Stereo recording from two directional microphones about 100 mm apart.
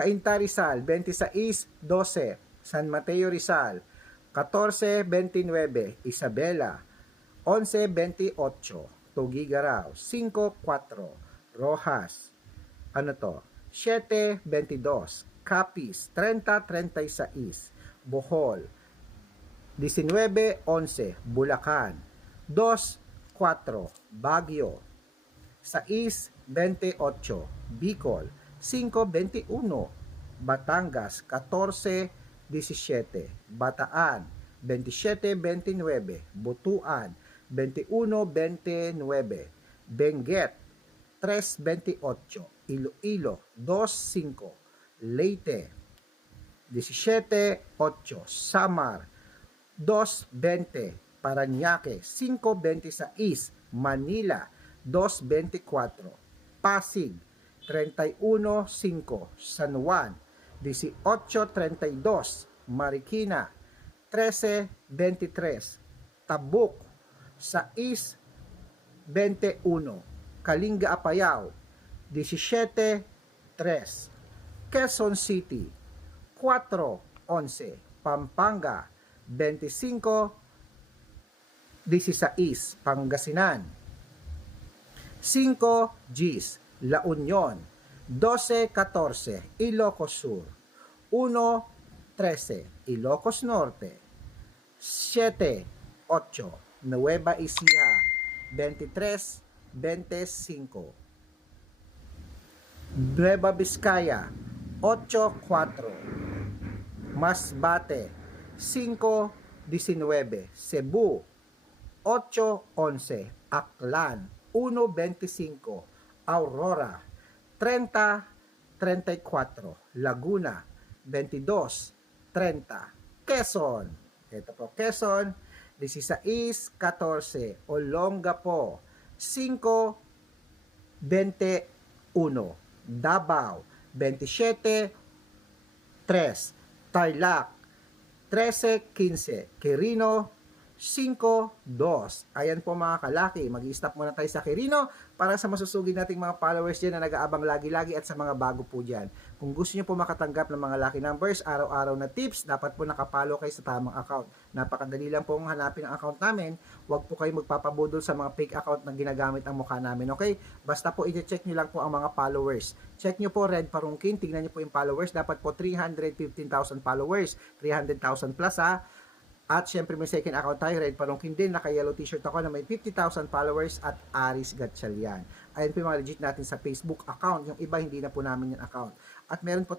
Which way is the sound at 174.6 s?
15° right (ahead or behind).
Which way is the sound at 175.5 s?
25° right (ahead or behind).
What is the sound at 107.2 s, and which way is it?
Speech, 20° right (ahead or behind).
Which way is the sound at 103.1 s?
20° right (ahead or behind).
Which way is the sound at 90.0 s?
20° right (ahead or behind).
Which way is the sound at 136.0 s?
10° right (ahead or behind).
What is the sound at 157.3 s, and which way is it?
Speech, 25° right (ahead or behind).